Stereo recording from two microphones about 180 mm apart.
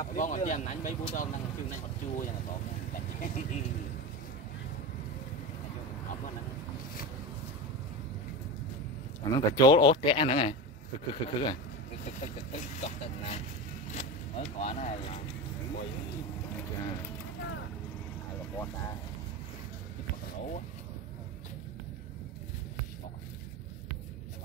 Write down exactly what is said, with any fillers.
Bông ở tiền đánh mấy bút đâu đang chừng này còn chua là có nó cả chỗ ố té nữa này cứ cứ cứ cứ này mới quả này bồi là con đã lỗ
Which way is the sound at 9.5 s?
20° left (ahead or behind).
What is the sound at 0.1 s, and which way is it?
Speech, 45° left (ahead or behind).